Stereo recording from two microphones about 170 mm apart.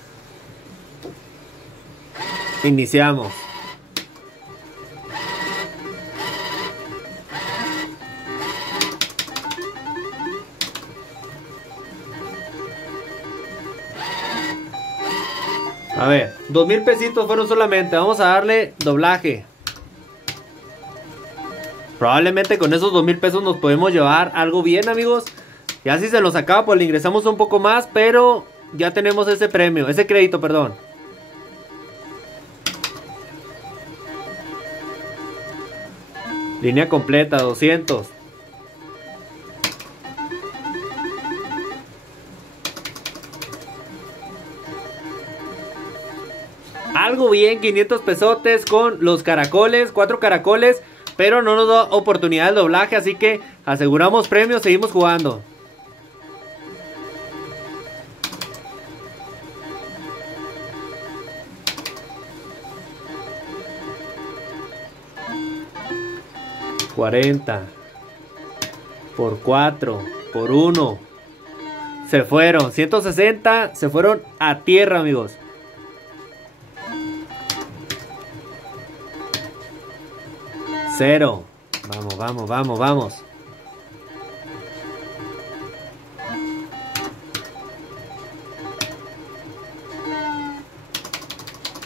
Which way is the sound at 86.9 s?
20° left (ahead or behind).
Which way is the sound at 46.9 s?
10° right (ahead or behind).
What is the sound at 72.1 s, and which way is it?
Speech, 10° right (ahead or behind).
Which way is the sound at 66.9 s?
10° right (ahead or behind).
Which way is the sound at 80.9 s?
10° right (ahead or behind).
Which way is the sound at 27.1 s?
10° right (ahead or behind).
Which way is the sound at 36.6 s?
5° right (ahead or behind).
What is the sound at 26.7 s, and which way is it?
Speech, 15° left (ahead or behind).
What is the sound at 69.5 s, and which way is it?
Speech, 10° right (ahead or behind).